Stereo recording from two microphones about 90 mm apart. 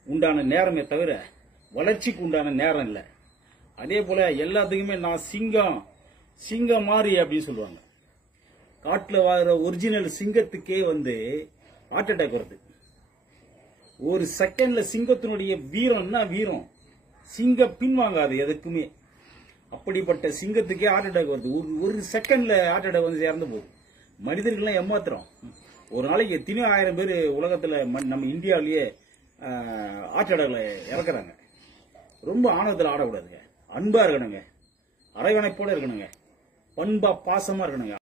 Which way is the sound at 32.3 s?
40° left (ahead or behind).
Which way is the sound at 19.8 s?
40° left (ahead or behind).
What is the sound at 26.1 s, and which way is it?
A man's voice, 45° left (ahead or behind).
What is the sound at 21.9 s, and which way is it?
A man's voice, 40° left (ahead or behind).